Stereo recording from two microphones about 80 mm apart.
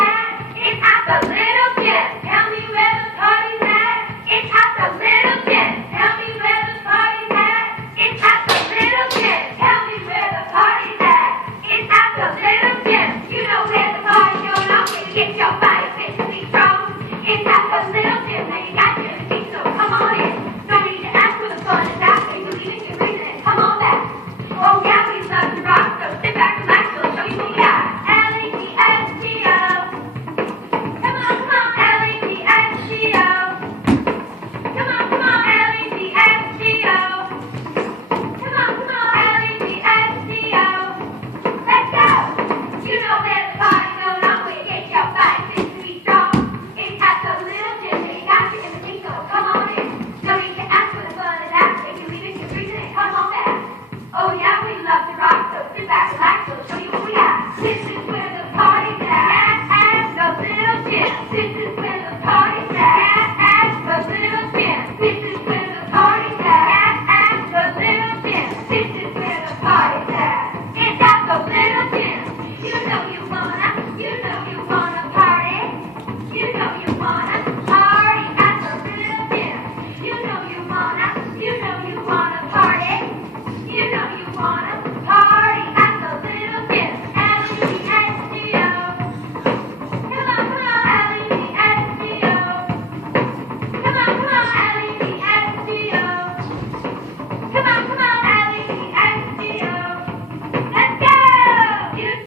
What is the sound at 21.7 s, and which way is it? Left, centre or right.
Children playing, right.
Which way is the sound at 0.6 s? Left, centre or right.
Right.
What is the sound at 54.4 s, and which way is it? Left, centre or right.
Hands, right.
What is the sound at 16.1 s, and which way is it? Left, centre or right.
Music, right.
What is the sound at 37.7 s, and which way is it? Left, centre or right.
Music, right.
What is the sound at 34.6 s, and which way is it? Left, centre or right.
Music, centre.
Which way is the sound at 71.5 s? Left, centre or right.
Right.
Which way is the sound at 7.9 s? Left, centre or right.
Right.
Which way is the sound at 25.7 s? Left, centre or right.
Centre.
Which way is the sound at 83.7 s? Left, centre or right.
Right.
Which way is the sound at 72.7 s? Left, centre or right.
Right.